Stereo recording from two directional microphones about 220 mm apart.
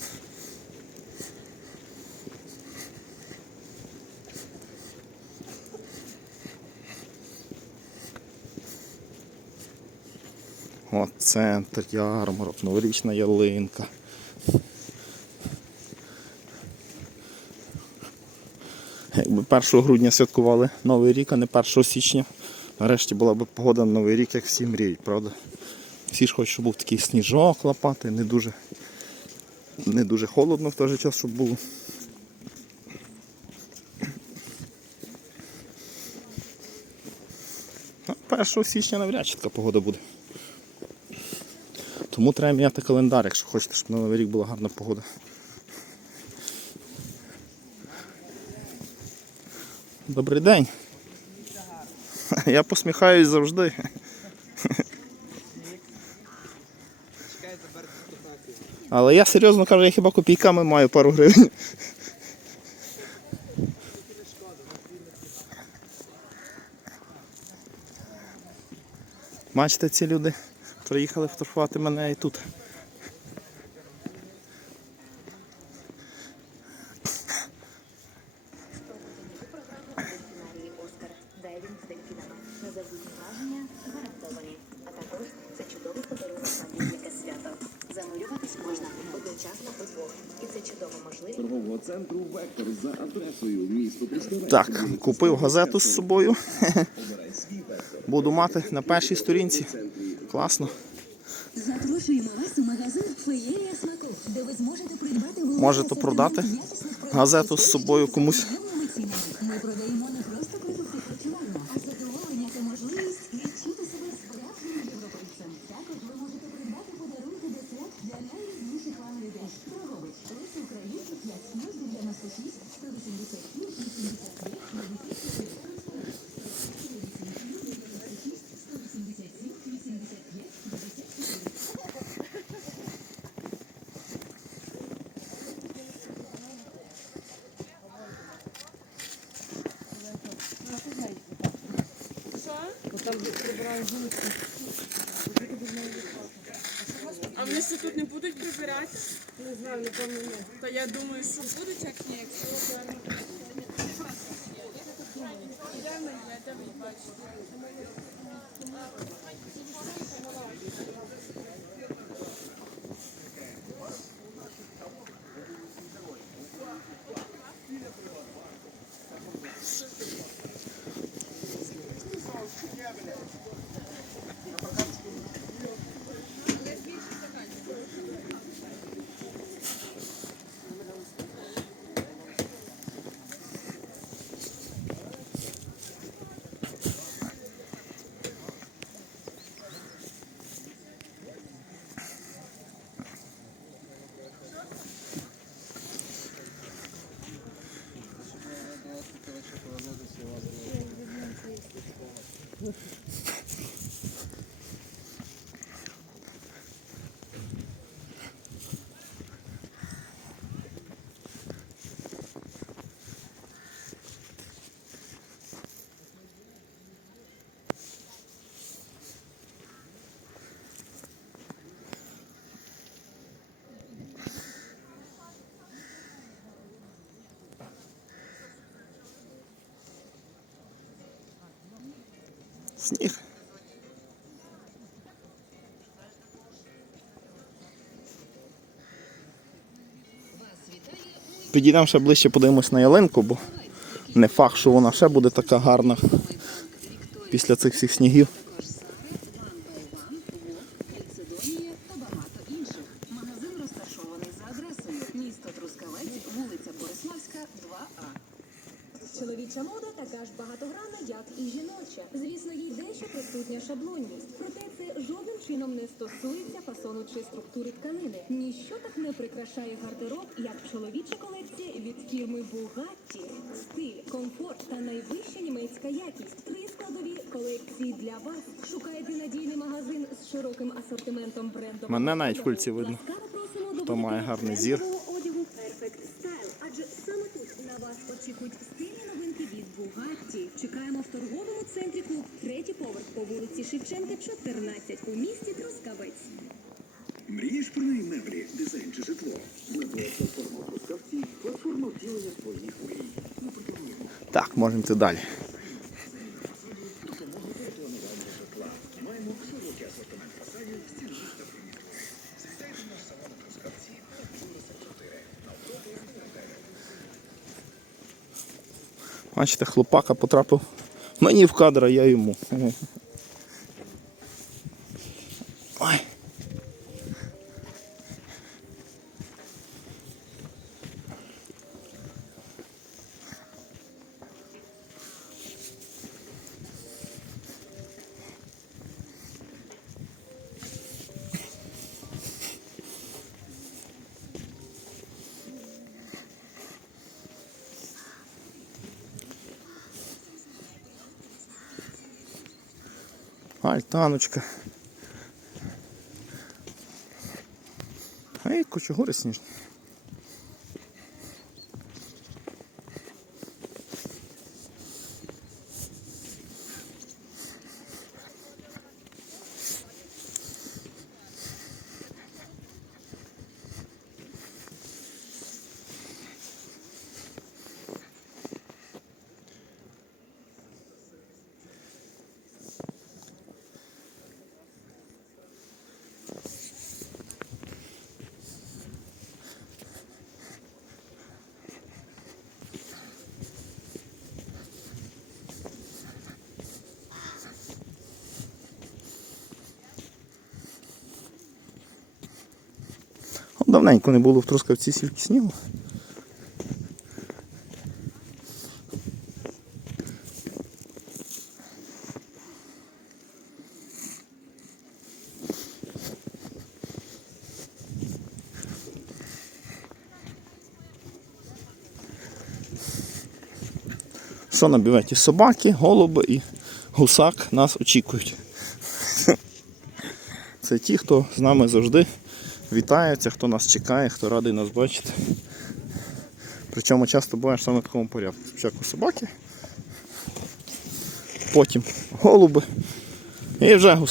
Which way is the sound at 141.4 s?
35° left (ahead or behind).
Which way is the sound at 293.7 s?
35° left (ahead or behind).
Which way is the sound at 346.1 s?
10° right (ahead or behind).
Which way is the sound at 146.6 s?
60° right (ahead or behind).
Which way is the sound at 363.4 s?
Centre (ahead or behind).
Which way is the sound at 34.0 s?
10° right (ahead or behind).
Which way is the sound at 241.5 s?
30° right (ahead or behind).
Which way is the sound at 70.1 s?
15° right (ahead or behind).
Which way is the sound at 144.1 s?
55° right (ahead or behind).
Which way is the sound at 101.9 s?
40° left (ahead or behind).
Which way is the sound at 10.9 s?
10° right (ahead or behind).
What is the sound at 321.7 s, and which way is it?
Speech, 35° right (ahead or behind).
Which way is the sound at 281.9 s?
10° right (ahead or behind).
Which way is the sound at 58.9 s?
25° right (ahead or behind).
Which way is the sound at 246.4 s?
20° right (ahead or behind).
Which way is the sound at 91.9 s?
25° left (ahead or behind).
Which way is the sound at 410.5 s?
25° left (ahead or behind).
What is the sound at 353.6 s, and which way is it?
Speech, 20° right (ahead or behind).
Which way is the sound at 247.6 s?
15° right (ahead or behind).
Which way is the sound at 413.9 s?
45° right (ahead or behind).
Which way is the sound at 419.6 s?
10° right (ahead or behind).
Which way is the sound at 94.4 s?
20° right (ahead or behind).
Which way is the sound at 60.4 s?
5° left (ahead or behind).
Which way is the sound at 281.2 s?
20° left (ahead or behind).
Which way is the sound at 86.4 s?
15° right (ahead or behind).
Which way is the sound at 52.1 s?
15° right (ahead or behind).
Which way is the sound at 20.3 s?
10° right (ahead or behind).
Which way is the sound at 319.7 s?
25° right (ahead or behind).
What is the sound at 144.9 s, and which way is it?
Bird, 50° right (ahead or behind).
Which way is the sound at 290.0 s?
45° left (ahead or behind).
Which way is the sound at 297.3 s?
50° left (ahead or behind).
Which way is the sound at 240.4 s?
40° left (ahead or behind).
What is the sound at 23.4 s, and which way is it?
Speech, 15° right (ahead or behind).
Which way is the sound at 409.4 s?
5° left (ahead or behind).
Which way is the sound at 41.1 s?
25° right (ahead or behind).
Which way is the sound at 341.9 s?
35° right (ahead or behind).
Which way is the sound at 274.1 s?
20° left (ahead or behind).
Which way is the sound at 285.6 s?
45° left (ahead or behind).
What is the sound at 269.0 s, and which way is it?
Speech, 20° left (ahead or behind).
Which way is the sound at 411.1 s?
25° right (ahead or behind).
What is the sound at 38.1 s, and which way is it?
Speech, 10° right (ahead or behind).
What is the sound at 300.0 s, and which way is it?
Speech, 30° right (ahead or behind).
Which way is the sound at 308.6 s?
35° left (ahead or behind).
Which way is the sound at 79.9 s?
10° right (ahead or behind).